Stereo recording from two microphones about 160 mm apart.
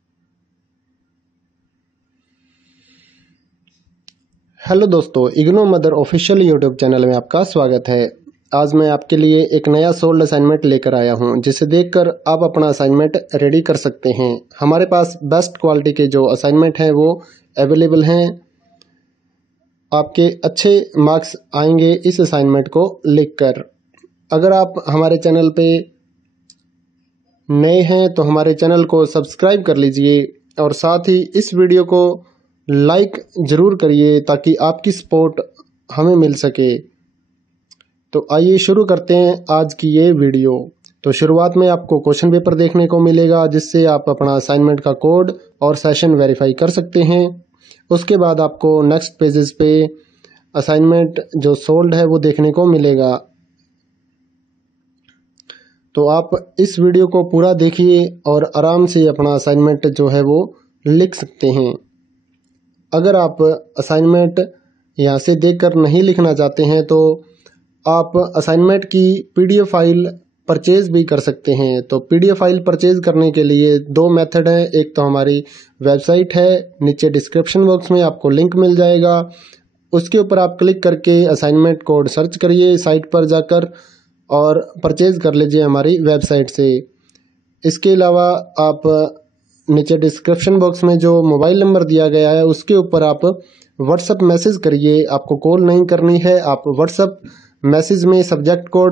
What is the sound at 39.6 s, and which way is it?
Speech, 20° right (ahead or behind).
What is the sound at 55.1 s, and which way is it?
Speech, 25° right (ahead or behind).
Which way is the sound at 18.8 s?
20° right (ahead or behind).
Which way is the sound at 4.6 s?
25° right (ahead or behind).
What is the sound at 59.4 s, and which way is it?
A man's voice, 25° right (ahead or behind).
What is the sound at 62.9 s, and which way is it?
A man's voice, 25° right (ahead or behind).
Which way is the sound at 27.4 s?
20° right (ahead or behind).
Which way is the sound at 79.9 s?
25° right (ahead or behind).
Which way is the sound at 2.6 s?
10° right (ahead or behind).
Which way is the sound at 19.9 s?
30° right (ahead or behind).